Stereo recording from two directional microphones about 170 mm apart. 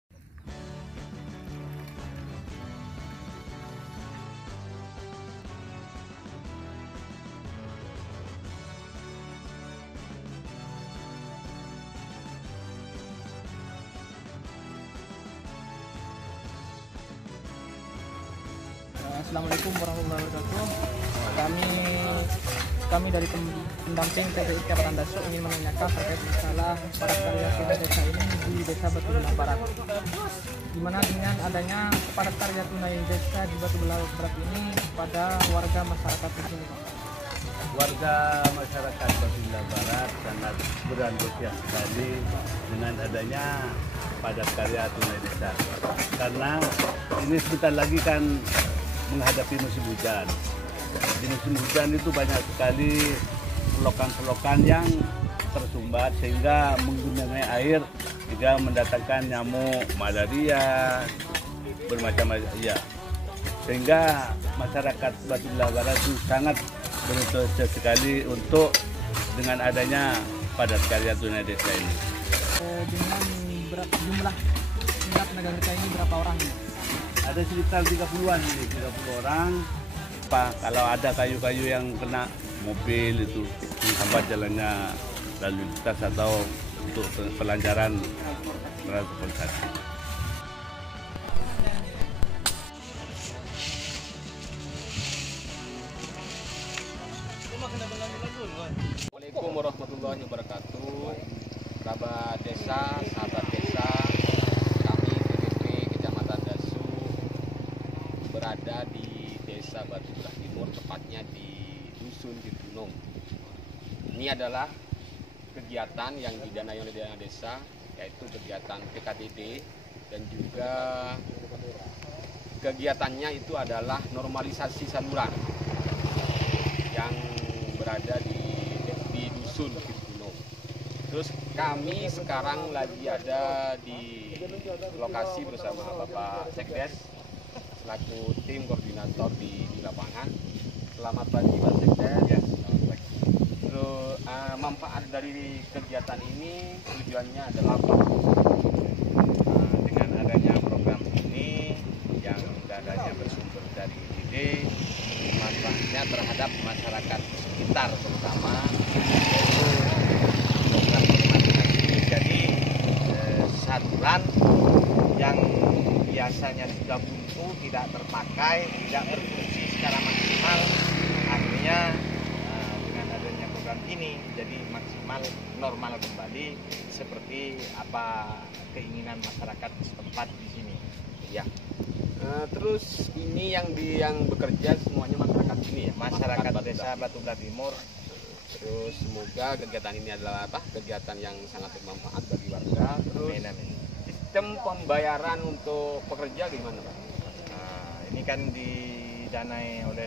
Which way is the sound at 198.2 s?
15° left (ahead or behind).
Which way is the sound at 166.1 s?
15° left (ahead or behind).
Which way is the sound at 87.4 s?
Centre (ahead or behind).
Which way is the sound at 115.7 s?
5° right (ahead or behind).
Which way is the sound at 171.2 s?
10° left (ahead or behind).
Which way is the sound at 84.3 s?
Centre (ahead or behind).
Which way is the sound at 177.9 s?
10° left (ahead or behind).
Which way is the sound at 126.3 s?
45° left (ahead or behind).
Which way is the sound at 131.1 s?
Centre (ahead or behind).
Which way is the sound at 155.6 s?
65° left (ahead or behind).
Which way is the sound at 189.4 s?
5° right (ahead or behind).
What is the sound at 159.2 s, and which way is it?
Speech, 40° left (ahead or behind).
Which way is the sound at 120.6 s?
Centre (ahead or behind).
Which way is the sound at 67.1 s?
5° left (ahead or behind).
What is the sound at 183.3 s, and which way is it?
Speech, 10° right (ahead or behind).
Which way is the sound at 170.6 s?
25° left (ahead or behind).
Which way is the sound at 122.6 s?
5° right (ahead or behind).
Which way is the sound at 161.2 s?
60° left (ahead or behind).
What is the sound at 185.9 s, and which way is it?
Speech, 15° left (ahead or behind).